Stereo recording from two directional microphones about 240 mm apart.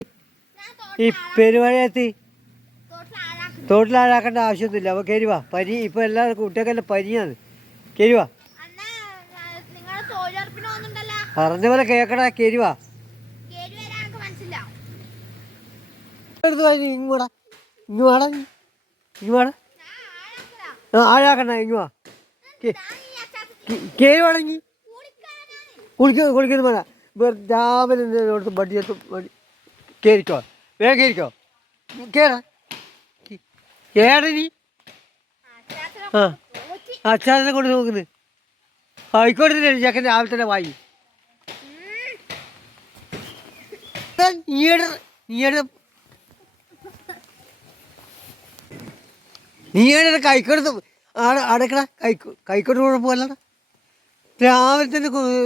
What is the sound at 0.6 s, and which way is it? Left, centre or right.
Speech, centre.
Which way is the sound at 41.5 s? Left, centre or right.
Right.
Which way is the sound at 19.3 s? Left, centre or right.
Centre.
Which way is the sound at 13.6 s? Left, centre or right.
Centre.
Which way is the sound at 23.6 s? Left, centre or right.
Centre.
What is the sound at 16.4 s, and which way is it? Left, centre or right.
A woman's voice, centre.